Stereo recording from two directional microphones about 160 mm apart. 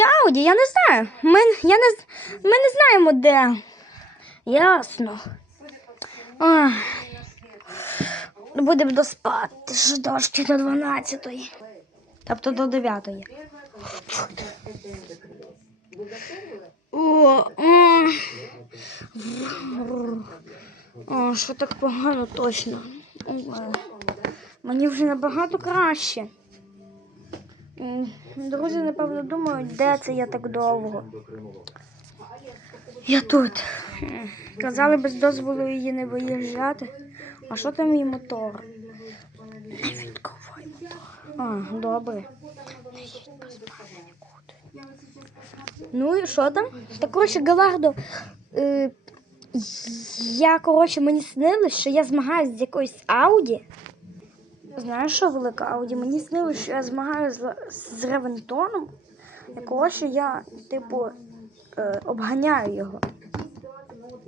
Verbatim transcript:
Ауді, я не знаю. Ми, я не, ми не знаємо, де. Ясно. Ах. Будемо доспати. Дошки до дванадцятої. Тобто до дев'ятої. О, о. О, що так погано точно. Мені вже набагато краще. Друзі, напевно, думають, де це я так довго. Я тут. Казали без дозволу її не виїжджати. А що там її мотор? Не відкривай мотор. А, добре. Не їдь без мене нікуди. Ну і що там? Так, коротше, Галардо, е, я, коротше, мені снилось, що я змагаюсь з якоюсь Ауді. Знаєш, що велика Ауді? Мені снилось, що я змагаюся з, з Ревентоном. І, коротше, я, типу, е, обганяю його.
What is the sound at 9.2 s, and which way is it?
Speech, 5° right (ahead or behind).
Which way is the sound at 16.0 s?
70° left (ahead or behind).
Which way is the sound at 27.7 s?
30° right (ahead or behind).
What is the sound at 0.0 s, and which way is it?
A woman's voice, 15° left (ahead or behind).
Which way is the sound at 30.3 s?
50° right (ahead or behind).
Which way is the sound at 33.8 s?
30° left (ahead or behind).